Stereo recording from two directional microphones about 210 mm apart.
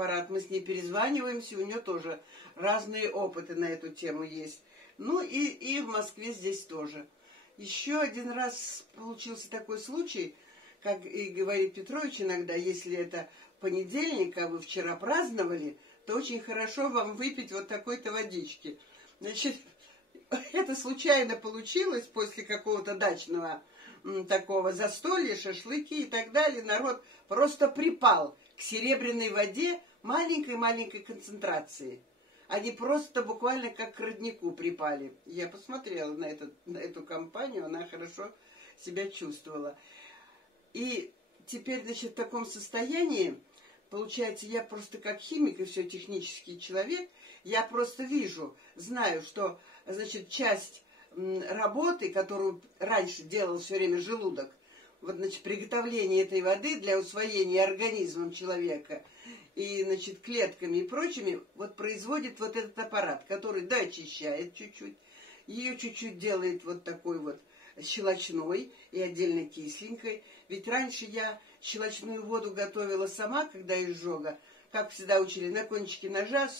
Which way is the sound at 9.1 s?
20° right (ahead or behind).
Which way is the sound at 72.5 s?
20° right (ahead or behind).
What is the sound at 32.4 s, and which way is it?
Speech, 20° right (ahead or behind).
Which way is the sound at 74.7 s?
20° right (ahead or behind).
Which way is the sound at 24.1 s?
20° right (ahead or behind).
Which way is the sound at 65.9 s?
20° right (ahead or behind).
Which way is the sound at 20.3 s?
20° right (ahead or behind).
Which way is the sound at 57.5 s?
20° right (ahead or behind).